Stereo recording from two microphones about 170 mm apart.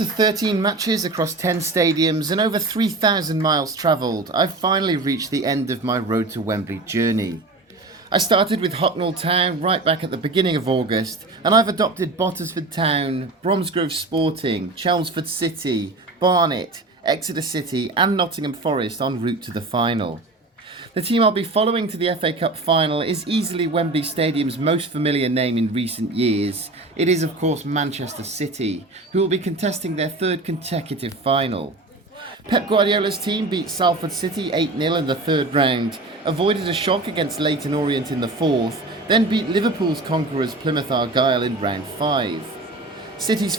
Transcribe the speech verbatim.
thirteen matches across ten stadiums and over three thousand miles travelled, I've finally reached the end of my Road to Wembley journey. I started with Hucknall Town right back at the beginning of August, and I've adopted Bottisford Town, Bromsgrove Sporting, Chelmsford City, Barnet, Exeter City and Nottingham Forest en route to the final. The team I'll be following to the F A Cup final is easily Wembley Stadium's most familiar name in recent years. It is of course Manchester City, who will be contesting their third consecutive final. Pep Guardiola's team beat Salford City eight nil in the third round, avoided a shock against Leyton Orient in the fourth, then beat Liverpool's conquerors Plymouth Argyle in round five. City's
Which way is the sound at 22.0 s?
35° right (ahead or behind).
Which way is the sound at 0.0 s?
25° right (ahead or behind).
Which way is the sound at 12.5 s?
30° right (ahead or behind).